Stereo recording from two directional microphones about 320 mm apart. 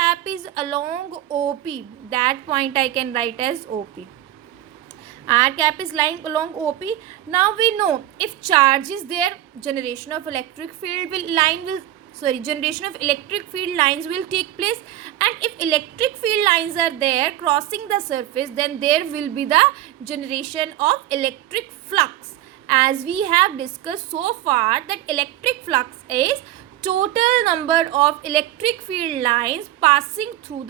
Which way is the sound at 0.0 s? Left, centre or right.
Centre.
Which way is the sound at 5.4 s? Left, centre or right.
Centre.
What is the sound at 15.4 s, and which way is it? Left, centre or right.
A woman's voice, centre.